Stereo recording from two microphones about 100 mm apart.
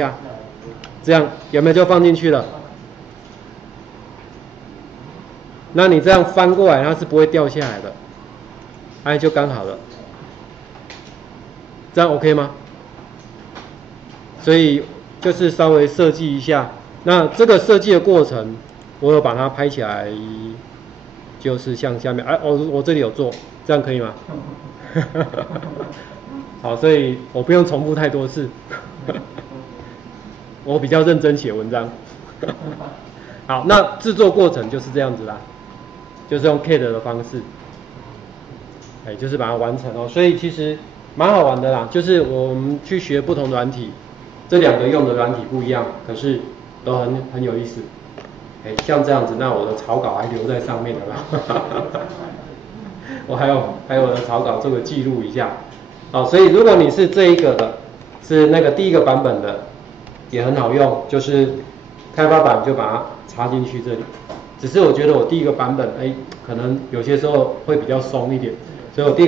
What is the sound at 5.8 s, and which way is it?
A man's voice, 10° left (ahead or behind).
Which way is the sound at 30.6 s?
15° left (ahead or behind).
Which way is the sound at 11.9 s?
10° left (ahead or behind).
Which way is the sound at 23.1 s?
10° left (ahead or behind).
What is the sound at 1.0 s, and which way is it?
A man's voice, 5° left (ahead or behind).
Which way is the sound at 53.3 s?
5° left (ahead or behind).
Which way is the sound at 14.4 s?
10° left (ahead or behind).